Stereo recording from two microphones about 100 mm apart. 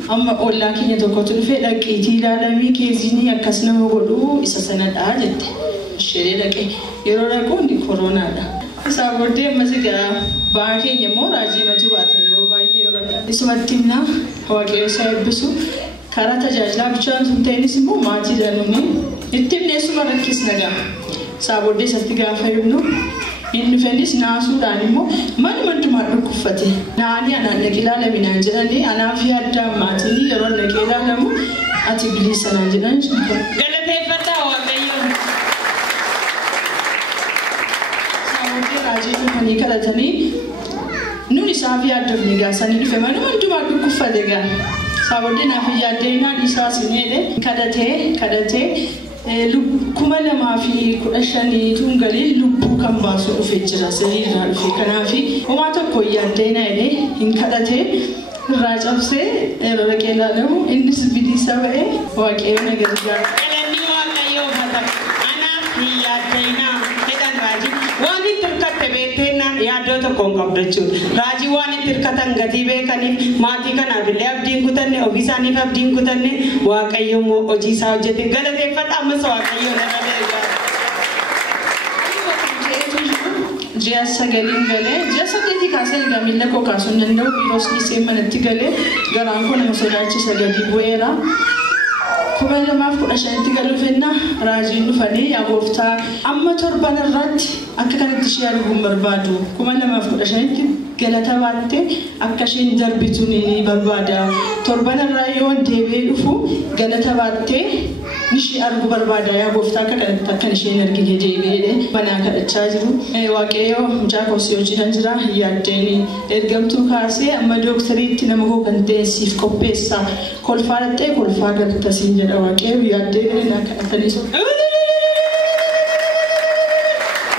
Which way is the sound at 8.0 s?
45° left (ahead or behind).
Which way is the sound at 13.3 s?
45° left (ahead or behind).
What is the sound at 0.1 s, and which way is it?
A man's voice, 40° left (ahead or behind).